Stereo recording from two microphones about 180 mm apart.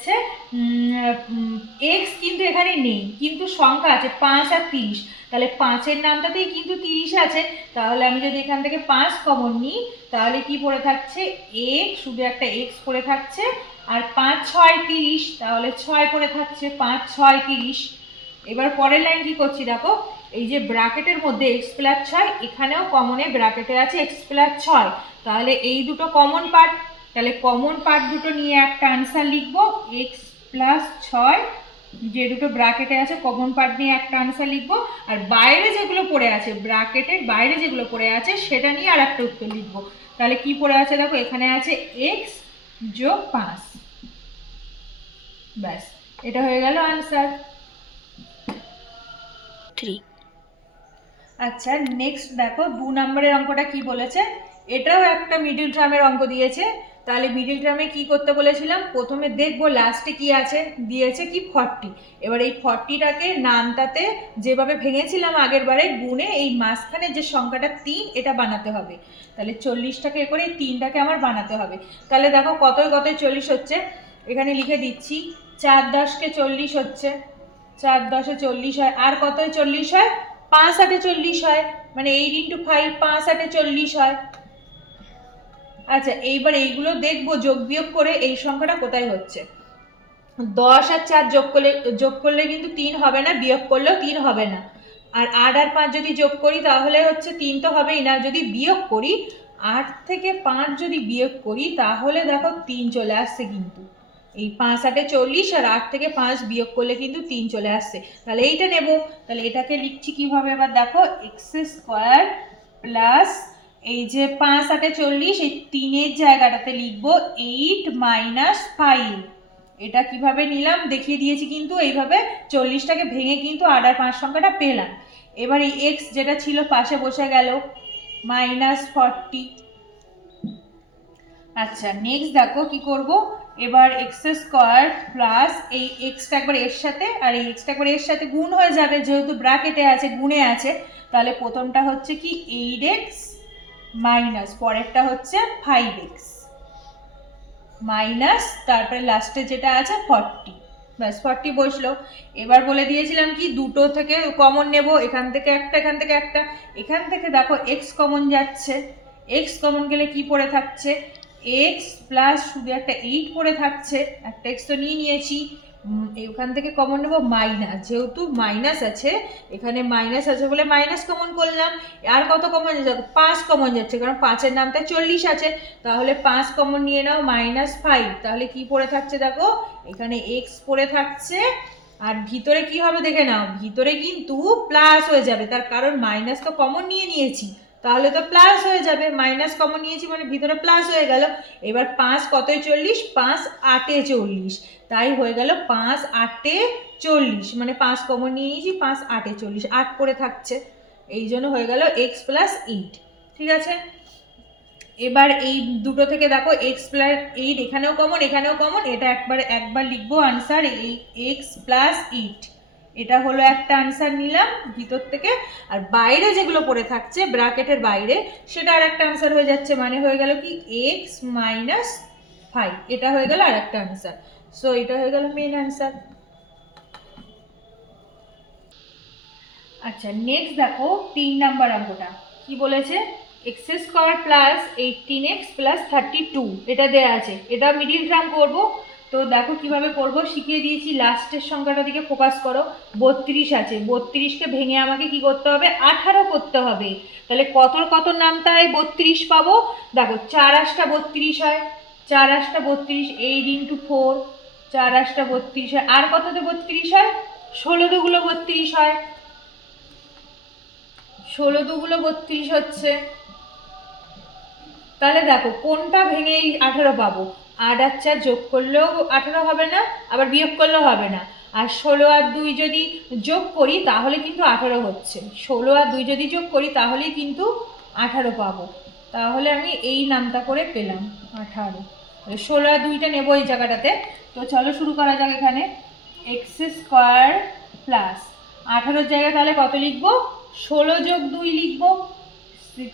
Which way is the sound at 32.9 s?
45° right (ahead or behind).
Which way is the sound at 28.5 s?
45° right (ahead or behind).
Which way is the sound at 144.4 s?
45° right (ahead or behind).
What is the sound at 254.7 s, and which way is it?
A woman's voice, 30° right (ahead or behind).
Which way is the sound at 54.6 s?
55° right (ahead or behind).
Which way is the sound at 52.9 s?
55° right (ahead or behind).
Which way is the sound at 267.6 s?
40° right (ahead or behind).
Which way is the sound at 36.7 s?
45° right (ahead or behind).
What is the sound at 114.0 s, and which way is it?
A woman's voice, 50° right (ahead or behind).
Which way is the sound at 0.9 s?
40° right (ahead or behind).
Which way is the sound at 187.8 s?
45° right (ahead or behind).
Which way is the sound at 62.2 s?
45° right (ahead or behind).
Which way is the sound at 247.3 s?
45° right (ahead or behind).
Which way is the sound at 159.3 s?
50° right (ahead or behind).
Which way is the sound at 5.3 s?
40° right (ahead or behind).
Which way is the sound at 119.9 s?
50° right (ahead or behind).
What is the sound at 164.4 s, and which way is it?
A woman's voice, 55° right (ahead or behind).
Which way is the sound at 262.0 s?
30° right (ahead or behind).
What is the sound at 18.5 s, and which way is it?
A woman's voice, 45° right (ahead or behind).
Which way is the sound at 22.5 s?
40° right (ahead or behind).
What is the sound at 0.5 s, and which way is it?
A woman's voice, 50° right (ahead or behind).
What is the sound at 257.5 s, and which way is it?
Speech, 45° right (ahead or behind).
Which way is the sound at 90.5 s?
45° right (ahead or behind).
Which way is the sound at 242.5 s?
40° right (ahead or behind).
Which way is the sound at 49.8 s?
5° right (ahead or behind).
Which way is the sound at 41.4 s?
45° right (ahead or behind).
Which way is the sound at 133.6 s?
20° right (ahead or behind).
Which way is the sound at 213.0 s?
50° right (ahead or behind).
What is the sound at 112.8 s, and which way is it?
A woman's voice, 25° right (ahead or behind).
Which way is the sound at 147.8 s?
45° right (ahead or behind).